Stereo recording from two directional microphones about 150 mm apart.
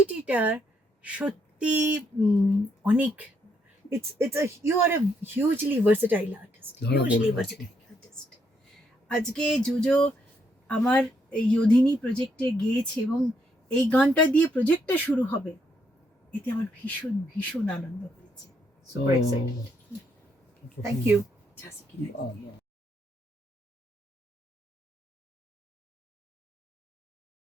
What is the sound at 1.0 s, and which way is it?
Speech, 10° right (ahead or behind).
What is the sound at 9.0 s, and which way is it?
Speech, 5° left (ahead or behind).